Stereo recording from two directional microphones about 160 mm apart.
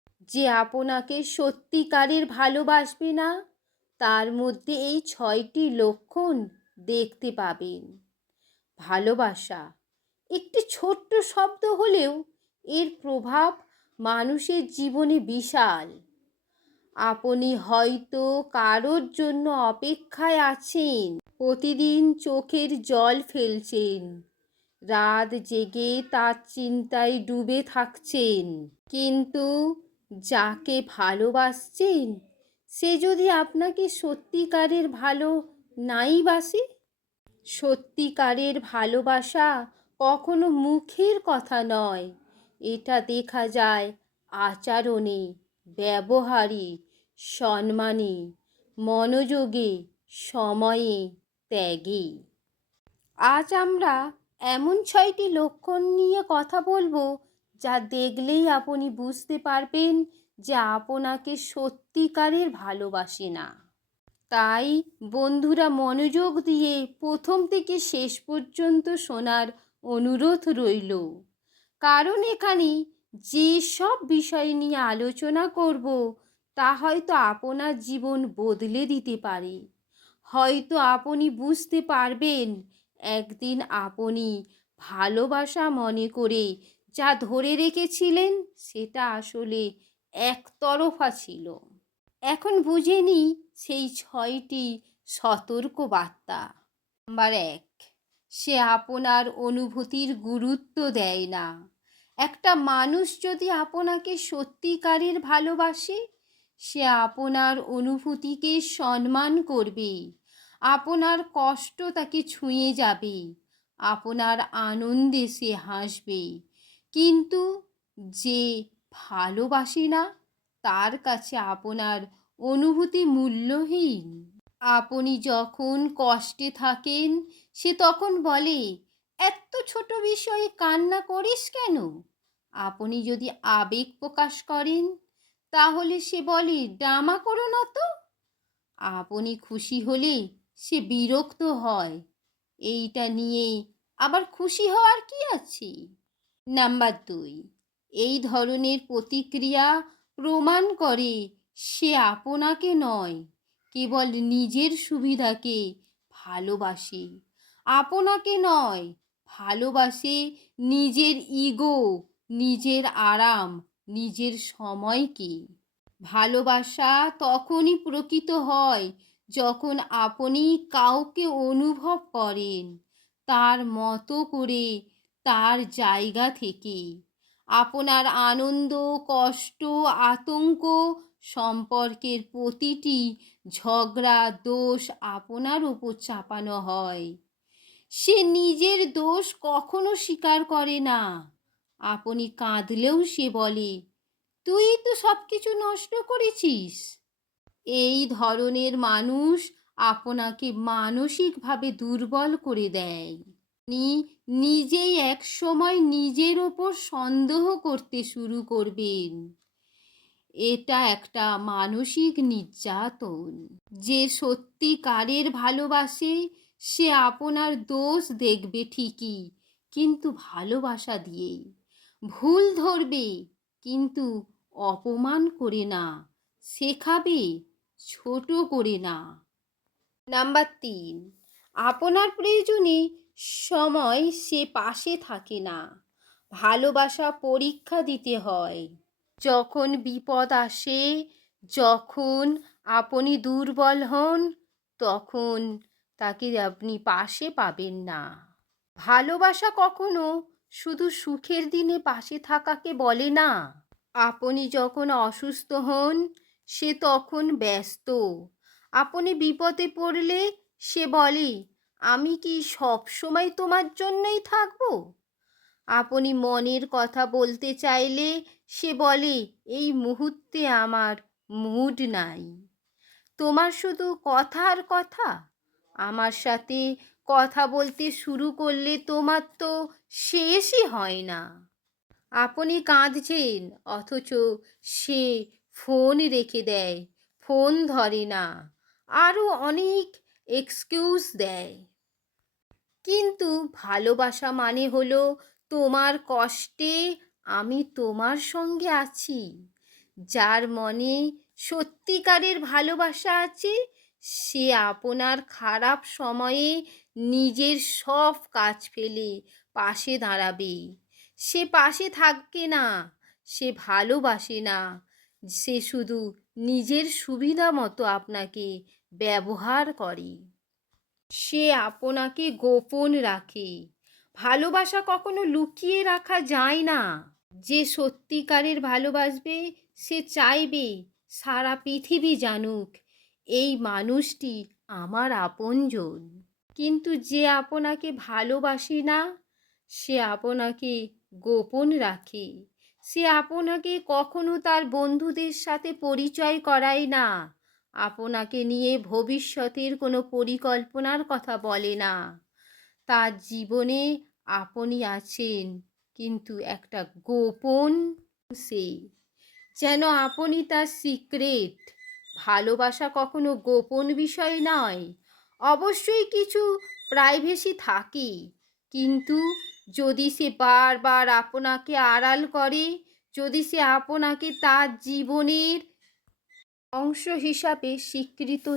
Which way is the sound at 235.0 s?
25° left (ahead or behind).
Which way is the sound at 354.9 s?
20° left (ahead or behind).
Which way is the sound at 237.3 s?
20° left (ahead or behind).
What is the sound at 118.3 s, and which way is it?
Speech, 25° left (ahead or behind).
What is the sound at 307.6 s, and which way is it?
A woman's voice, 15° left (ahead or behind).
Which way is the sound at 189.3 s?
30° left (ahead or behind).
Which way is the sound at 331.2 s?
20° left (ahead or behind).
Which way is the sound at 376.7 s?
15° left (ahead or behind).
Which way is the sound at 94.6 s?
25° left (ahead or behind).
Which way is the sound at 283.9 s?
15° left (ahead or behind).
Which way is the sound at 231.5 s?
20° left (ahead or behind).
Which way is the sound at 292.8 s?
20° left (ahead or behind).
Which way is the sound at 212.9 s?
25° left (ahead or behind).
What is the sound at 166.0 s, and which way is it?
Speech, 30° left (ahead or behind).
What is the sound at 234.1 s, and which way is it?
Speech, 20° right (ahead or behind).